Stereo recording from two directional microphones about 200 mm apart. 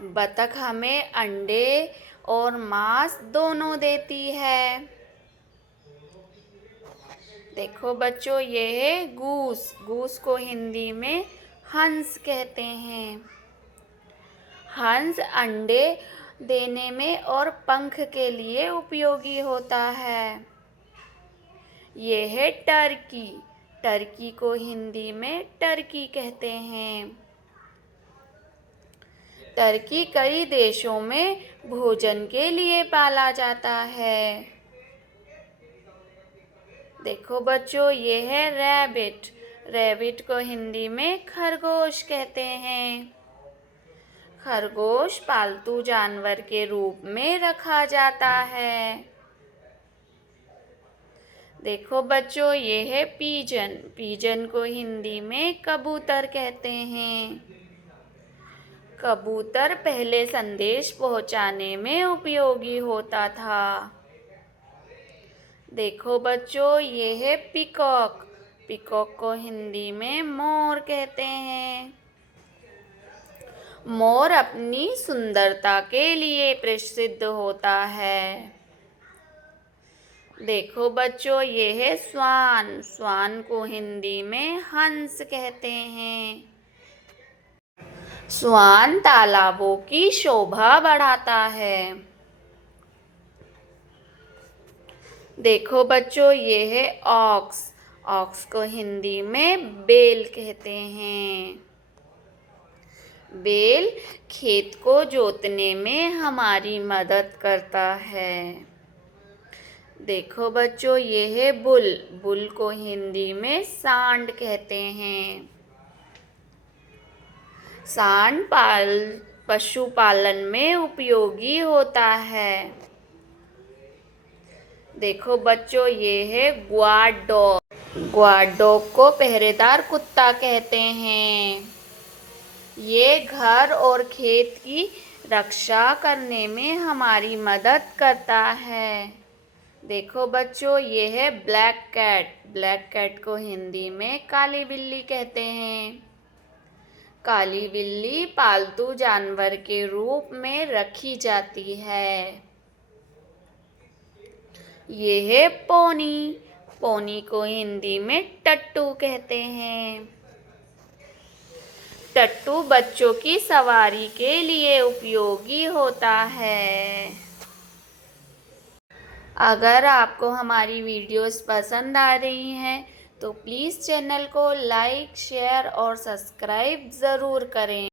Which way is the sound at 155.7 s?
5° right (ahead or behind).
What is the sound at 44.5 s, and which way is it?
A woman's voice, 15° right (ahead or behind).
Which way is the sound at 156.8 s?
5° right (ahead or behind).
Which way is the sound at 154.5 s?
15° right (ahead or behind).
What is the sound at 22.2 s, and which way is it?
Speech, 10° right (ahead or behind).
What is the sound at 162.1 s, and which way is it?
A woman's voice, 10° right (ahead or behind).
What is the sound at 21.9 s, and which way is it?
A woman's voice, 10° right (ahead or behind).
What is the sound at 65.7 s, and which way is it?
A woman's voice, 10° right (ahead or behind).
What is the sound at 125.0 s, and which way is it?
A woman's voice, 10° right (ahead or behind).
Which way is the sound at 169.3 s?
15° right (ahead or behind).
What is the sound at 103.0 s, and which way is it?
A woman's voice, 15° right (ahead or behind).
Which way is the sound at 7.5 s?
10° right (ahead or behind).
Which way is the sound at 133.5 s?
15° right (ahead or behind).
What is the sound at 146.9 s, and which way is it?
Speech, 15° right (ahead or behind).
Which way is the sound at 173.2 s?
20° right (ahead or behind).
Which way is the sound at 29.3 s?
15° right (ahead or behind).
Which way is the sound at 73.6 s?
5° right (ahead or behind).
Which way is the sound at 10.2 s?
10° right (ahead or behind).